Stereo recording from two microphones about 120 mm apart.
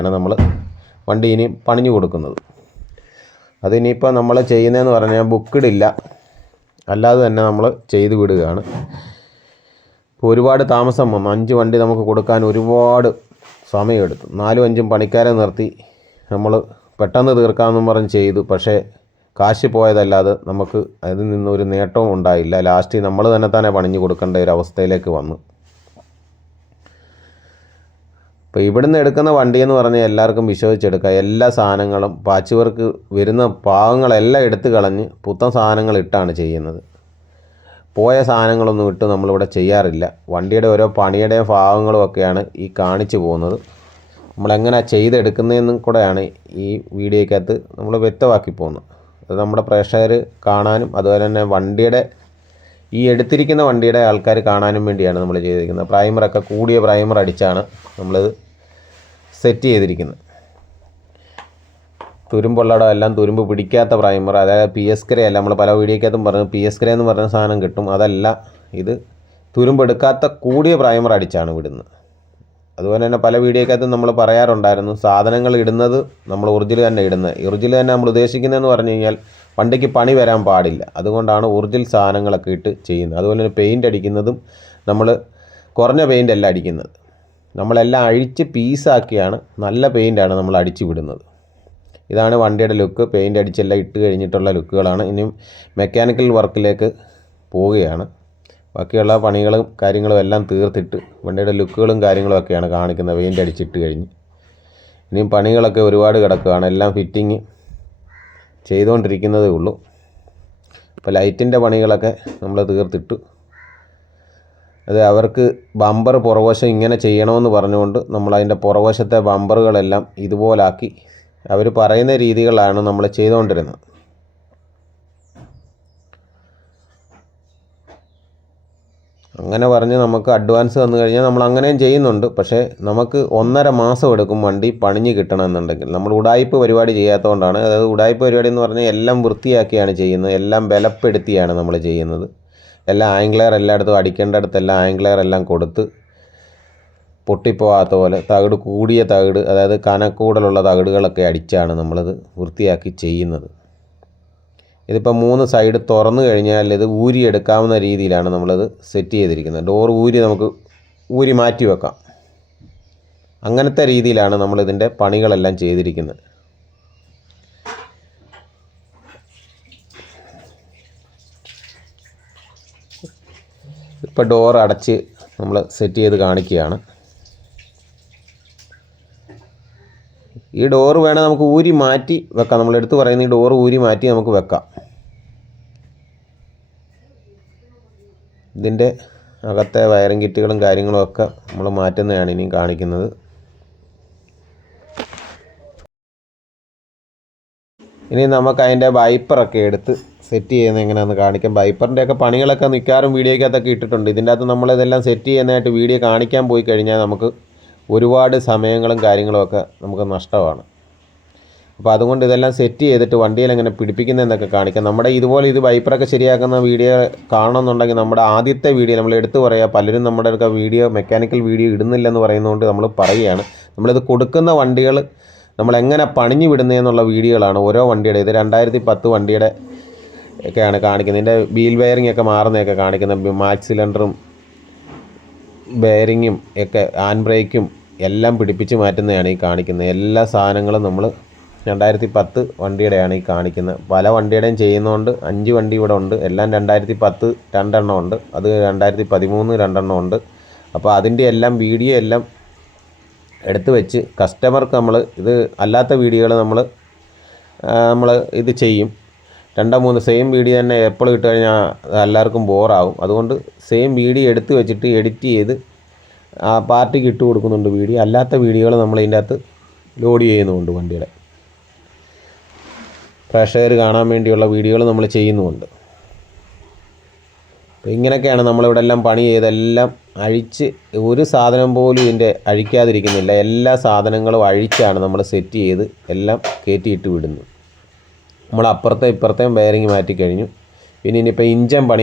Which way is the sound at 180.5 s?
35° left (ahead or behind).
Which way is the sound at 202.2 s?
45° left (ahead or behind).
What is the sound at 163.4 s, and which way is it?
Speech, 35° left (ahead or behind).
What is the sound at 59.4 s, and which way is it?
Speech, 35° left (ahead or behind).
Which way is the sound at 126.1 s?
35° left (ahead or behind).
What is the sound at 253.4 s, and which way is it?
Speech, 35° left (ahead or behind).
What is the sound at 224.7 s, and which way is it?
Speech, 35° left (ahead or behind).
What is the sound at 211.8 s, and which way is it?
Speech, 35° left (ahead or behind).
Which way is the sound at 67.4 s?
30° left (ahead or behind).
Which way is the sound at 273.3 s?
35° left (ahead or behind).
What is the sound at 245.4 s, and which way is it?
Speech, 40° left (ahead or behind).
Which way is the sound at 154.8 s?
35° left (ahead or behind).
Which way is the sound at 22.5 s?
30° left (ahead or behind).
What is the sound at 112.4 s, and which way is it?
Speech, 35° left (ahead or behind).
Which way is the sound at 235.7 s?
35° left (ahead or behind).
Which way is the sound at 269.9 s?
35° left (ahead or behind).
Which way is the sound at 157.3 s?
35° left (ahead or behind).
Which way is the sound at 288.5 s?
30° left (ahead or behind).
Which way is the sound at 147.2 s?
35° left (ahead or behind).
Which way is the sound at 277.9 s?
35° left (ahead or behind).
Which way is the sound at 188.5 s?
35° left (ahead or behind).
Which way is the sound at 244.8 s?
25° left (ahead or behind).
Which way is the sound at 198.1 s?
35° left (ahead or behind).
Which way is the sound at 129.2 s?
30° left (ahead or behind).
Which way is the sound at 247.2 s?
30° left (ahead or behind).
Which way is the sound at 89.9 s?
35° left (ahead or behind).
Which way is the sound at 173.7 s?
35° left (ahead or behind).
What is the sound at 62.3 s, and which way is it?
Speech, 20° left (ahead or behind).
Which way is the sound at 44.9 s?
35° left (ahead or behind).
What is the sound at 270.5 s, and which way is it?
Speech, 25° left (ahead or behind).